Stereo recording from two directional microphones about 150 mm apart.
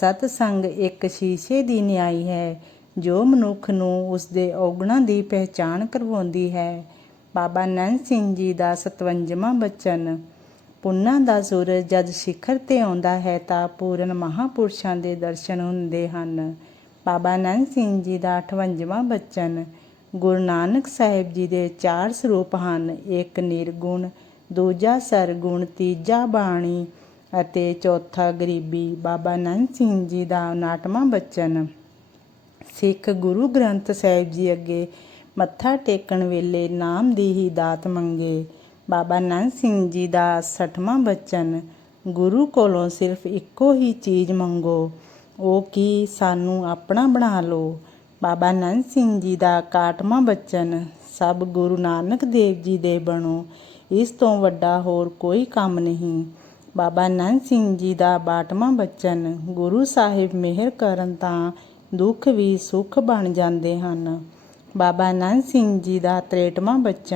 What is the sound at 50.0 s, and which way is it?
A woman's voice, 5° left (ahead or behind).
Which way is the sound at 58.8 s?
25° left (ahead or behind).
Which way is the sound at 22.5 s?
25° left (ahead or behind).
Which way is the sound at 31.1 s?
20° left (ahead or behind).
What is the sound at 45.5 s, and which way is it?
A woman's voice, 30° left (ahead or behind).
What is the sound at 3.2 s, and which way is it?
Speech, 10° left (ahead or behind).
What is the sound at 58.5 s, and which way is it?
A woman's voice, 5° left (ahead or behind).